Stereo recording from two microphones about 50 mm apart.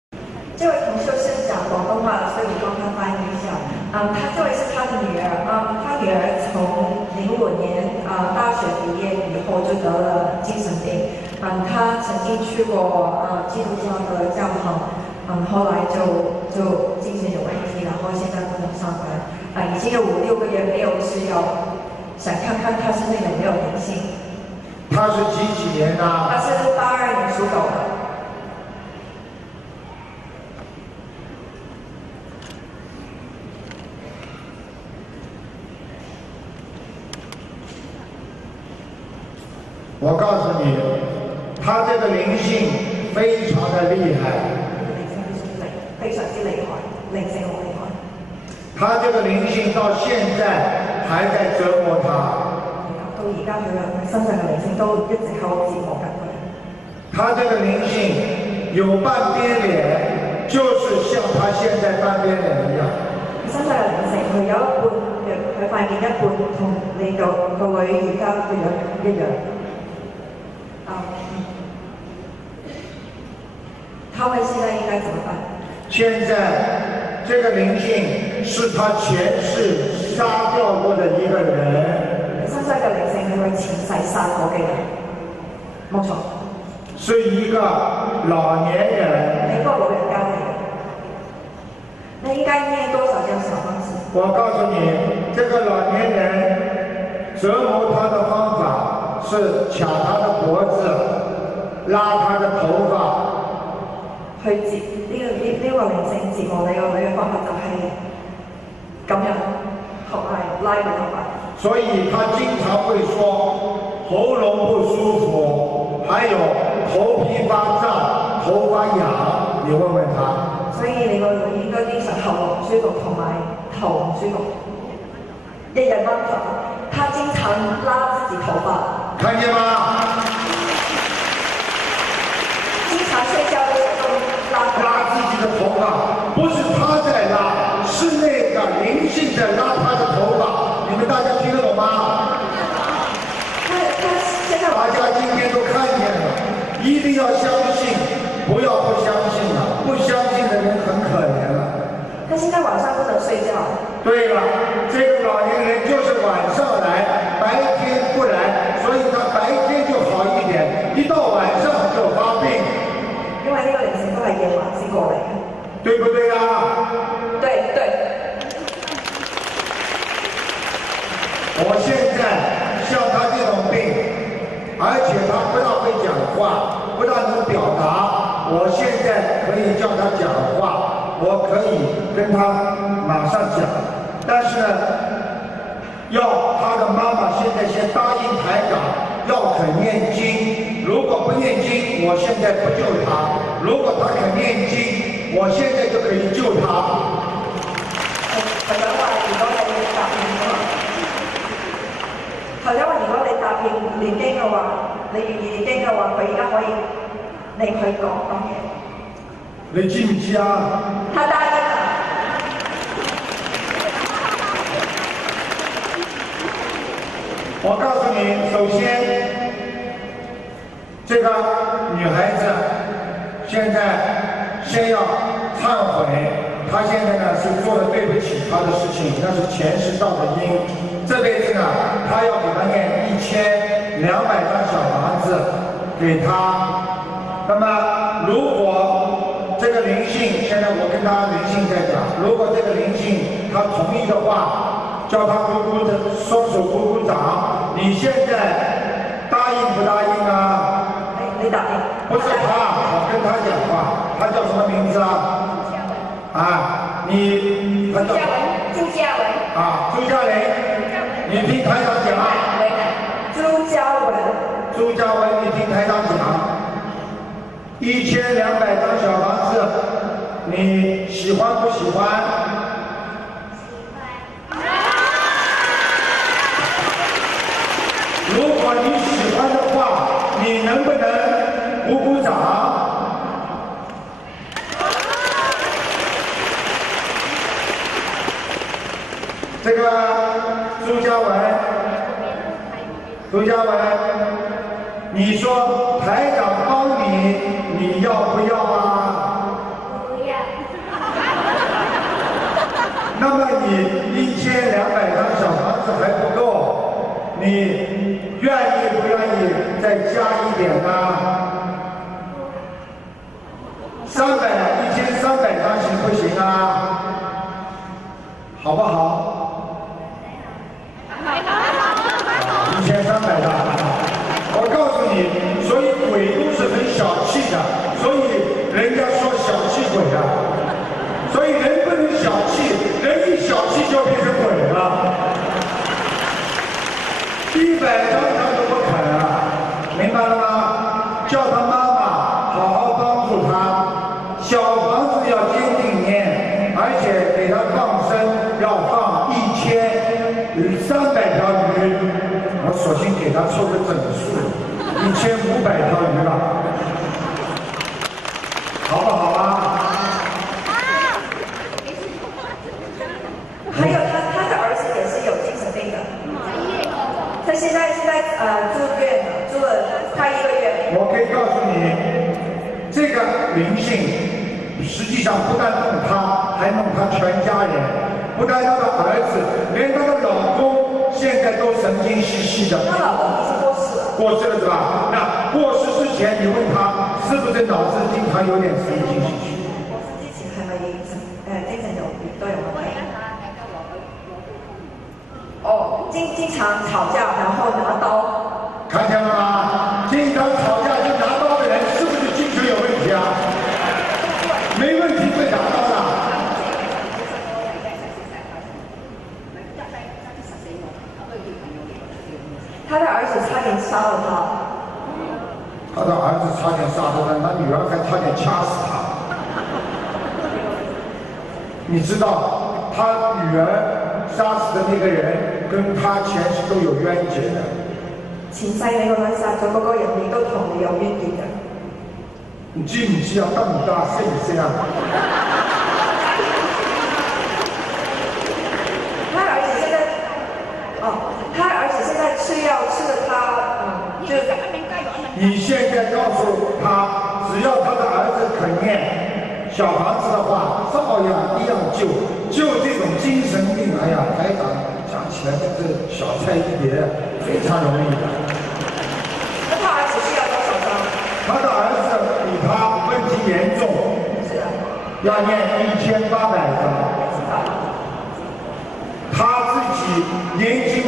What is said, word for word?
这位同修是讲广东话，所以我帮他翻译一下。嗯，他这位是他的女儿，嗯，他女儿从零五年呃大学毕业以后就得了精神病，嗯，他曾经去过呃基督教的教堂，嗯，后来就就精神有问题，然后现在不能上班，啊、呃，已经有五六个月没有吃药，想看看他身上有没有灵性。他是几几年的？他是八二年属狗的。 我告诉你，他这个灵性非常的厉害。灵性非常之厉害，灵性好厉害。他这个灵性到现在还在折磨他。到而家佢嘅身上嘅靈性都一直喺度折磨緊佢。他這個靈性有半邊臉，就是像他現在半邊臉一樣。身上嘅靈性佢有一半嘅，佢塊面一半同你個個女而家嘅樣一樣。啊，他們現在應該怎麼辦？現在這個靈性是他前世殺掉過的一個人。 身上嘅靈性係佢前世殺過嘅人，冇錯。是一個老年人。係一個老人家嚟嘅。那應該念多少張小房子？我告訴你，這個老年人折磨他的方法是搶他的脖子，拉他的頭髮。去折呢個呢呢個靈性折磨你個女嘅方法就係咁樣，同埋拉佢頭髮。 所以他經常會說喉嚨不舒服，還有頭皮發脹、頭髮癢。你問問他。所以你個女應該經常喉嚨唔舒服同埋頭唔舒服，一日掹頭。他經常拉自己頭髮。看見嗎？經常睡覺的時候拉拉自己的頭髮，不是他在拉，是那個靈性在拉他的頭髮。 你們大家聽得懂嗎？大家今天都看見了，一定要相信，不要不相信了。不相信的人很可憐了。他現在晚上不能睡覺。對了，這個老年人就是晚上來，白天不來，所以他白天就好一點，一到晚上就發病。因為呢個靈性都係夜晚先過嚟嘅。對不對啊？對對。 我現在像他這種病，而且他不大會講話，不大能表達。我現在可以叫他講話，我可以跟他馬上講。但是呢，要他的媽媽現在先答應台長，要肯念經。如果不念經，我現在不救他；如果他肯念經，我現在就可以救他。台長話：如果你答應嘅話。 頭先話：如果你答應念經嘅話，你願意念經嘅話，佢而家可以你去講講嘢。你知唔知啊？他答應啦。我告訴你，首先，這個女孩子現在先要懺悔，她現在呢是做了對不起她的事情，那是前世造的因。 這輩子呢，他要給他念一千兩百張小房子。 给他。那么如果这个灵性，现在我跟他灵性在讲，如果这个灵性他同意的话，叫他鼓鼓的双手鼓鼓掌。你现在答应不答应啊？没答应。不是他，我跟他讲话，他叫什么名字啊？啊，你他叫朱嘉文。啊，朱嘉玲，你听台长讲啊。朱嘉文。朱嘉文，你听台长讲。一千两百张小房子，你喜欢不喜欢？喜欢。如果你喜欢的话，你能不能鼓鼓掌？这个朱嘉文，朱嘉文，你说台长帮你。你要不要啊？不要。那么你一千两百张小房子还不够，你愿意不愿意再加一点呢？三百，一千三百张行不行啊？好不好？一千三百张。我告诉你，所以鬼都是很小气的，所以人家说小气鬼啊，所以人不能小气，人一小气就变成鬼了。一百张他都不肯啊，明白了吗？叫他妈妈好好帮助他，小房子要坚定念，而且给他放生要放一千三百条鱼。我索性给他凑个整数，一千五百条鱼了，好不好啊？还有他他的儿子也是有精神病的，他现在现在呃住院了，住了快一个月。我可以告诉你，这个灵性实际上不但弄他，还弄他全家人，不但他的儿子，连他的老公。现在都神经兮兮的。他老公已经过世了。过世了是吧？那过世之前，你问他是不是脑子经常有点神经兮兮？過世之前係咪誒精神有都有問題？哦，經經常吵架，然後拿刀。看見了嗎？經常吵架就拿刀的人，是不是精神有問題啊？沒問題會拿刀的。他的儿子差點殺了他。他的兒子差點殺了他，他女兒還差點掐死他。你知道，他女兒殺死的那個人跟他前世都有冤結的。前世你個女殺咗嗰個人，亦都同你有冤結嘅。你知唔知啊？得唔得啊？識唔識啊？他兒子現在，哦。他兒子現在吃藥吃的他，嗯，就你現在告訴他，只要他的兒子肯念小房子的話，照樣一樣救。就這種精神病，哎呀，台長講起來真是小菜一碟，非常容易的。那他兒子需要多少張？他的兒子比他問題嚴重，是的，要念一千八百張。他自己年輕。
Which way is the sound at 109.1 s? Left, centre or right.
Centre.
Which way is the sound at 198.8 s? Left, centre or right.
Centre.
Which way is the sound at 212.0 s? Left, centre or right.
Centre.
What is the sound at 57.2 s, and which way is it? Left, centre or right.
A man's voice, centre.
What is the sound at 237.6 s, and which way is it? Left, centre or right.
Mantra, centre.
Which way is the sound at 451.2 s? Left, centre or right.
Centre.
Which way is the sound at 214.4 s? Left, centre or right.
Centre.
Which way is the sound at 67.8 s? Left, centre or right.
Centre.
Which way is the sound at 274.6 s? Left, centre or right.
Centre.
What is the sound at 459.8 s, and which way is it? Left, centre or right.
Run, centre.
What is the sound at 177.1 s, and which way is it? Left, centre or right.
Chant, centre.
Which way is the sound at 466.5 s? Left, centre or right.
Centre.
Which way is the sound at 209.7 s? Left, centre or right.
Centre.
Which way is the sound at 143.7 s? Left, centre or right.
Centre.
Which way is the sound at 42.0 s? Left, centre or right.
Centre.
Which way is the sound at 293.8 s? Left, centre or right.
Centre.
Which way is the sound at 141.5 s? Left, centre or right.
Centre.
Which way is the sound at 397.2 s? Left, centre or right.
Centre.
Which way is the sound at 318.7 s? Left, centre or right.
Centre.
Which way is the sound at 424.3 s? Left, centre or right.
Centre.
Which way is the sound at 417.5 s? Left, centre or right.
Centre.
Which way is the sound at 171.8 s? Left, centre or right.
Centre.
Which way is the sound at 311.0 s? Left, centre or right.
Centre.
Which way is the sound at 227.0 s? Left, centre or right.
Centre.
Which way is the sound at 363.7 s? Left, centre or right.
Centre.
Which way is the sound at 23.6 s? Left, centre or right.
Centre.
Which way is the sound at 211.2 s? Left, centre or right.
Centre.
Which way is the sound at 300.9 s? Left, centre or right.
Centre.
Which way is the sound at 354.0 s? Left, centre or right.
Centre.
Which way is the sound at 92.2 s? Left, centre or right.
Centre.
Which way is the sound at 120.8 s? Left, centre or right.
Centre.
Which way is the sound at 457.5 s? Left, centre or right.
Centre.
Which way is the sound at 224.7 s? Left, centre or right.
Centre.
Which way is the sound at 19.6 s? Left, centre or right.
Centre.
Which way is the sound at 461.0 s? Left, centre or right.
Centre.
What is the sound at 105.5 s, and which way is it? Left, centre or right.
A man's voice, centre.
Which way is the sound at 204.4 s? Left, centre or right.
Centre.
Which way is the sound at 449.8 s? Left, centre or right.
Centre.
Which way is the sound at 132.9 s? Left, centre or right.
Centre.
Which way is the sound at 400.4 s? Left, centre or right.
Centre.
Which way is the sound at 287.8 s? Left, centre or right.
Centre.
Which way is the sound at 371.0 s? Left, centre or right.
Right.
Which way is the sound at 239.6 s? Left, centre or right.
Centre.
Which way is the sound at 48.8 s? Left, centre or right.
Centre.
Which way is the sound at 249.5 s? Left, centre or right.
Centre.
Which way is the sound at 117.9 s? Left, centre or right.
Centre.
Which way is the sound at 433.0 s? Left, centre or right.
Centre.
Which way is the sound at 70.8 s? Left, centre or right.
Centre.